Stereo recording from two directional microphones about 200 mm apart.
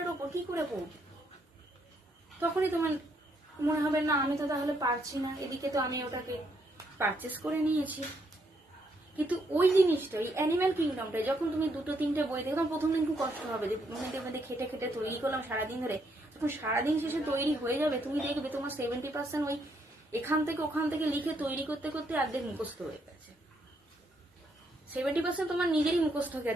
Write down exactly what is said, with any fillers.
ওপর কি করে পড়বো? তখনই তোমার মনে হবে না আমি তো তাহলে পারছি না, এদিকে তো আমি ওটাকে পারচেস করে নিয়েছি। কিন্তু ওই জিনিসটা, ওই অ্যানিম্যাল কিংডমটা যখন তুমি দুটো তিনটে বই দেখো, তখন প্রথম দিন খুব কষ্ট হবে যে মধ্যে মধ্যে খেটে খেটে তৈরি করলাম সারাদিন ধরে। যখন সারাদিন শেষে তৈরি হয়ে যাবে তুমি দেখবে তোমার সেভেন্টি পার্সেন্ট ওই এখান থেকে ওখান থেকে লিখে তৈরি করতে করতে অর্ধেক মুখস্থ হয়ে গেছে। সেভেন্টি পার্সেন্ট তোমার নিজেরই মুখস্থ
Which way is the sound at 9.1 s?
10° right (ahead or behind).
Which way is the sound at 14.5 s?
15° right (ahead or behind).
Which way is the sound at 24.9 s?
5° right (ahead or behind).